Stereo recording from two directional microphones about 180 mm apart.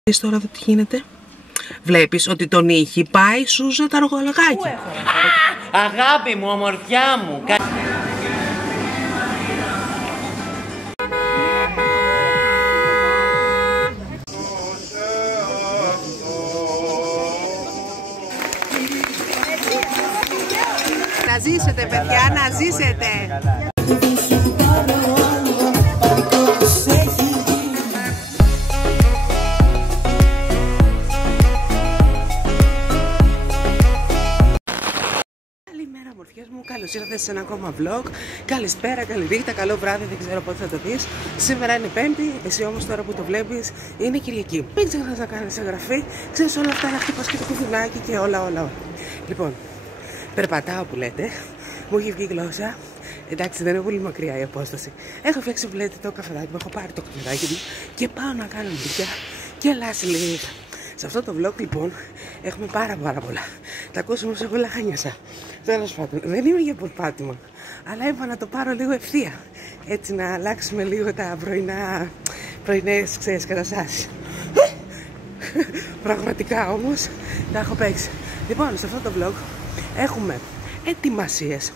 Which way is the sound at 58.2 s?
10° right (ahead or behind).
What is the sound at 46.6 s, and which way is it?
Speech, centre (ahead or behind).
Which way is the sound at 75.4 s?
10° right (ahead or behind).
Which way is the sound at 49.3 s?
5° right (ahead or behind).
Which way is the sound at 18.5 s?
55° right (ahead or behind).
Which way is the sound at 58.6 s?
Centre (ahead or behind).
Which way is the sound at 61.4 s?
15° right (ahead or behind).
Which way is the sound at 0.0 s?
Centre (ahead or behind).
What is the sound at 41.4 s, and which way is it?
Speech, 5° right (ahead or behind).